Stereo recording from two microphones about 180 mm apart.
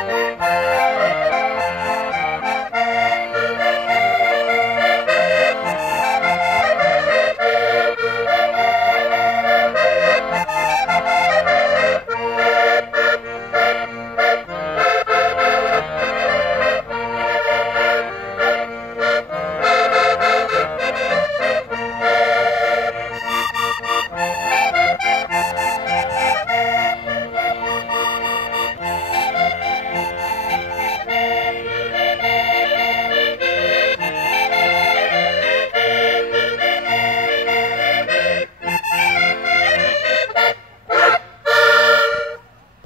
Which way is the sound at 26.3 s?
20° left (ahead or behind).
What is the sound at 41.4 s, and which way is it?
Accordion, centre (ahead or behind).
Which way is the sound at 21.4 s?
Centre (ahead or behind).